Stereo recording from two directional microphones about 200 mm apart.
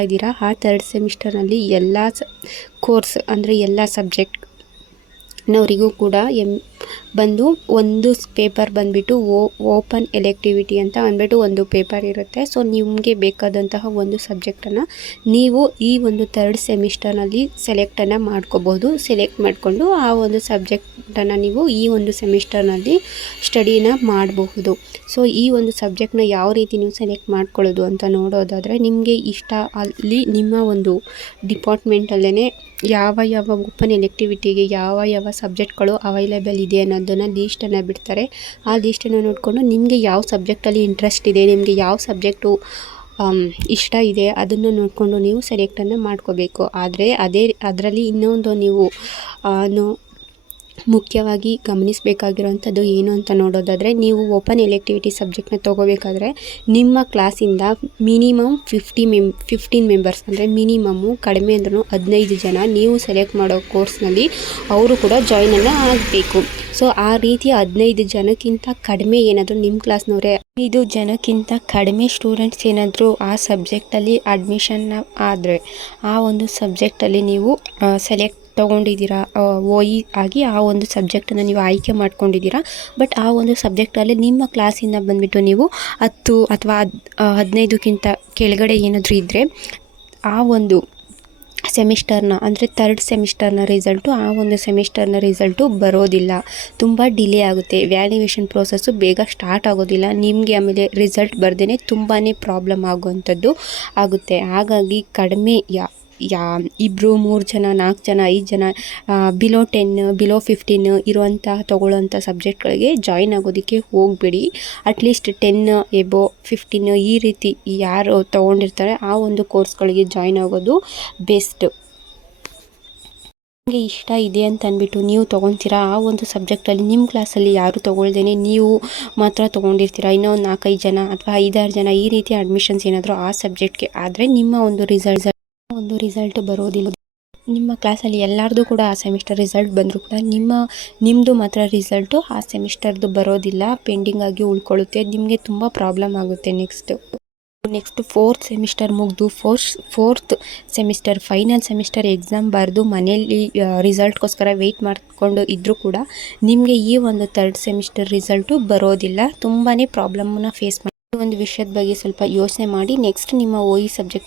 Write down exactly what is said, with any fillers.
ಇದ್ದೀರಾ ಆ ಥರ್ಡ್ ಸೆಮಿಸ್ಟರ್ನಲ್ಲಿ ಎಲ್ಲ ಕೋರ್ಸ್ ಅಂದರೆ ಎಲ್ಲ ಸಬ್ಜೆಕ್ಟ್ನವರಿಗೂ ಕೂಡ ಎಮ್ ಬಂದು ಒಂದು ಪೇಪರ್ ಬಂದುಬಿಟ್ಟು ಓ ಓಪನ್ ಎಲೆಕ್ಟಿವಿಟಿ ಅಂತ ಅಂದ್ಬಿಟ್ಟು ಒಂದು ಪೇಪರ್ ಇರುತ್ತೆ. ಸೊ ನಿಮಗೆ ಬೇಕಾದಂತಹ ಒಂದು ಸಬ್ಜೆಕ್ಟನ್ನು ನೀವು ಈ ಒಂದು ಥರ್ಡ್ ಸೆಮಿಸ್ಟರ್ನಲ್ಲಿ ಸೆಲೆಕ್ಟನ್ನು ಮಾಡ್ಕೋಬೋದು. ಸೆಲೆಕ್ಟ್ ಮಾಡಿಕೊಂಡು ಆ ಒಂದು ಸಬ್ಜೆಕ್ಟನ್ನು ನೀವು ಈ ಒಂದು ಸೆಮಿಸ್ಟರ್ನಲ್ಲಿ ಸ್ಟಡಿನ ಮಾಡಬಹುದು. ಸೊ ಈ ಒಂದು ಸಬ್ಜೆಕ್ಟ್ನ ಯಾವ ರೀತಿ ನೀವು ಸೆಲೆಕ್ಟ್ ಮಾಡ್ಕೊಳ್ಳೋದು ಅಂತ ನೋಡೋದಾದರೆ, ನಿಮಗೆ ಇಷ್ಟ ಅಲ್ಲಿ ನಿಮ್ಮ ಒಂದು ಡಿಪಾರ್ಟ್ಮೆಂಟಲ್ಲೇ ಯಾವ ಯಾವ ಓಪನ್ ಎಲೆಕ್ಟಿವಿಟಿಗೆ ಯಾವ ಯಾವ ಸಬ್ಜೆಕ್ಟ್ಗಳು ಅವೈಲೇಬಲ್ ಇದೆ ಅನ್ನೋದನ್ನು ಲೀಸ್ಟನ್ನು ಬಿಡ್ತಾರೆ. ಆ ಲೀಸ್ಟನ್ನು ನೋಡಿಕೊಂಡು ನಿಮಗೆ ಯಾವ ಸಬ್ಜೆಕ್ಟಲ್ಲಿ ಇಂಟ್ರೆಸ್ಟ್ ಇದೆ, ನಿಮಗೆ ಯಾವ ಸಬ್ಜೆಕ್ಟು ಇಷ್ಟ ಇದೆ ಅದನ್ನು ನೋಡಿಕೊಂಡು ನೀವು ಸೆಲೆಕ್ಟನ್ನು ಮಾಡ್ಕೋಬೇಕು. ಆದರೆ ಅದೇ ಅದರಲ್ಲಿ ಇನ್ನೊಂದು ನೀವು ನೋ ಮುಖ್ಯವಾಗಿ ಗಮನಿಸಬೇಕಾಗಿರೋವಂಥದ್ದು ಏನು ಅಂತ ನೋಡೋದಾದರೆ, ನೀವು ಓಪನ್ ಎಲೆಕ್ಟಿವಿಟಿ ಸಬ್ಜೆಕ್ಟ್ನ ತೊಗೋಬೇಕಾದ್ರೆ ನಿಮ್ಮ ಕ್ಲಾಸಿಂದ minimum fifty ma'am fifteen members ಅಂದರೆ ಮಿನಿಮಮ್ಮು ಕಡಿಮೆ ಅಂದ್ರೂ ಹದಿನೈದು ಜನ ನೀವು ಸೆಲೆಕ್ಟ್ ಮಾಡೋ ಕೋರ್ಸ್ನಲ್ಲಿ ಅವರು ಕೂಡ ಜಾಯ್ನನ್ನು ಆಗಬೇಕು. ಸೊ ಆ ರೀತಿ ಹದಿನೈದು ಜನಕ್ಕಿಂತ ಕಡಿಮೆ ಏನಾದರೂ ನಿಮ್ಮ ಕ್ಲಾಸ್ನವರೇ ಐದು ಜನಕ್ಕಿಂತ ಕಡಿಮೆ ಸ್ಟೂಡೆಂಟ್ಸ್ ಏನಾದರೂ ಆ ಸಬ್ಜೆಕ್ಟಲ್ಲಿ ಅಡ್ಮಿಷನ್ನ ಆದರೆ ಆ ಒಂದು ಸಬ್ಜೆಕ್ಟಲ್ಲಿ ನೀವು ಸೆಲೆಕ್ಟ್ ತೊಗೊಂಡಿದ್ದೀರಾ ಓ ಇ ಆಗಿ ಆ ಒಂದು ಸಬ್ಜೆಕ್ಟನ್ನು ನೀವು ಆಯ್ಕೆ ಮಾಡ್ಕೊಂಡಿದ್ದೀರಾ. ಬಟ್ ಆ ಒಂದು ಸಬ್ಜೆಕ್ಟಲ್ಲಿ ನಿಮ್ಮ ಕ್ಲಾಸಿಂದ ಬಂದುಬಿಟ್ಟು ನೀವು ಹತ್ತು ಅಥವಾ ಹದಿನೈದಕ್ಕಿಂತ ಕೆಳಗಡೆ ಏನಾದರೂ ಇದ್ದರೆ ಆ ಒಂದು ಸೆಮಿಸ್ಟರ್ನ ಅಂದರೆ ಥರ್ಡ್ ಸೆಮಿಸ್ಟರ್ನ ರಿಸಲ್ಟು ಆ ಒಂದು ಸೆಮಿಸ್ಟರ್ನ ರಿಸಲ್ಟು ಬರೋದಿಲ್ಲ, ತುಂಬ ಡಿಲೇ ಆಗುತ್ತೆ. ವ್ಯಾಲ್ಯೂಯೇಷನ್ ಪ್ರೋಸೆಸ್ಸು ಬೇಗ ಸ್ಟಾರ್ಟ್ ಆಗೋದಿಲ್ಲ. ನಿಮಗೆ ಆಮೇಲೆ ರಿಸಲ್ಟ್ ಬರ್ದೇ ತುಂಬಾ ಪ್ರಾಬ್ಲಮ್ ಆಗುವಂಥದ್ದು ಆಗುತ್ತೆ. ಹಾಗಾಗಿ ಕಡಿಮೆ ಯಾ ಯಾ ಇಬ್ಬರು ಮೂರು ಜನ ನಾಲ್ಕು ಜನ ಐದು ಜನ ಬಿಲೋ ಟೆನ್ ಬಿಲೋ ಫಿಫ್ಟೀನ್ ಇರುವಂಥ ತೊಗೊಳ್ಳೋಂಥ ಸಬ್ಜೆಕ್ಟ್ಗಳಿಗೆ ಜಾಯಿನ್ ಆಗೋದಕ್ಕೆ ಹೋಗಬೇಡಿ. ಅಟ್ಲೀಸ್ಟ್ ಟೆನ್ ಎಬೋ ಫಿಫ್ಟೀನ್ ಈ ರೀತಿ ಯಾರು ತೊಗೊಂಡಿರ್ತಾರೆ ಆ ಒಂದು ಕೋರ್ಸ್ಗಳಿಗೆ ಜಾಯಿನ್ ಆಗೋದು ಬೆಸ್ಟ್. ನಿಮಗೆ ಇಷ್ಟ ಇದೆ ಅಂತ ಅಂದ್ಬಿಟ್ಟು ನೀವು ತೊಗೊತೀರಾ ಆ ಒಂದು ಸಬ್ಜೆಕ್ಟಲ್ಲಿ ನಿಮ್ಮ ಕ್ಲಾಸಲ್ಲಿ ಯಾರು ತೊಗೊಳ್ದೇನೆ ನೀವು ಮಾತ್ರ ತೊಗೊಂಡಿರ್ತೀರ, ಇನ್ನೂ ಒಂದು ನಾಲ್ಕೈದು ಜನ ಅಥವಾ ಐದಾರು ಜನ ಈ ರೀತಿ ಅಡ್ಮಿಷನ್ಸ್ ಏನಾದರೂ ಆ ಸಬ್ಜೆಕ್ಟ್ಗೆ ಆದರೆ ನಿಮ್ಮ ಒಂದು ರಿಸಲ್ಟ್ ಒಂದು ರಿಸಲ್ಟ್ ಬರೋದಿಲ್ಲ. ನಿಮ್ಮ ಕ್ಲಾಸಲ್ಲಿ ಎಲ್ಲರದು ಕೂಡ ಆ ಸೆಮಿಸ್ಟರ್ ರಿಸಲ್ಟ್ ಬಂದರೂ ಕೂಡ ನಿಮ್ಮ ನಿಮ್ಮದು ಮಾತ್ರ ರಿಸಲ್ಟು ಆ ಸೆಮಿಸ್ಟರ್ದು ಬರೋದಿಲ್ಲ, ಪೆಂಡಿಂಗ್ ಆಗಿ ಉಳ್ಕೊಳ್ಳುತ್ತೆ. ನಿಮಗೆ ತುಂಬ ಪ್ರಾಬ್ಲಮ್ ಆಗುತ್ತೆ. ನೆಕ್ಸ್ಟು ನೆಕ್ಸ್ಟ್ ಫೋರ್ತ್ ಸೆಮಿಸ್ಟರ್ ಮುಗಿದು fourth fourth semester final semester exam ಬರೆದು ಮನೆಯಲ್ಲಿ ರಿಸಲ್ಟ್ಗೋಸ್ಕರ ವೆಯ್ಟ್ ಮಾಡಿಕೊಂಡು ಇದ್ದರೂ ಕೂಡ ನಿಮಗೆ ಈ ಒಂದು ಥರ್ಡ್ ಸೆಮಿಸ್ಟರ್ ರಿಸಲ್ಟು ಬರೋದಿಲ್ಲ. ತುಂಬಾ ಪ್ರಾಬ್ಲಮ್ಮನ್ನ ಫೇಸ್ ಮಾಡಿ ಒಂದು ವಿಷಯದ ಬಗ್ಗೆ ಸ್ವಲ್ಪ ಯೋಚನೆ ಮಾಡಿ ನೆಕ್ಸ್ಟ್ ನಿಮ್ಮ ಓ ಇ ಸಬ್ಜೆಕ್ಟ್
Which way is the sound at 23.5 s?
30° right (ahead or behind).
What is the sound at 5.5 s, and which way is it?
Speech, 30° right (ahead or behind).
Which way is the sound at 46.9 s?
30° right (ahead or behind).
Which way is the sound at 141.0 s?
25° right (ahead or behind).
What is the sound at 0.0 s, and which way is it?
Speech, 35° right (ahead or behind).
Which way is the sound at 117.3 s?
35° right (ahead or behind).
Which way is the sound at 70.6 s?
35° right (ahead or behind).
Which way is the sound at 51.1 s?
30° right (ahead or behind).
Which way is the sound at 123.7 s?
30° right (ahead or behind).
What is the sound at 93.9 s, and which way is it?
Speech, 35° right (ahead or behind).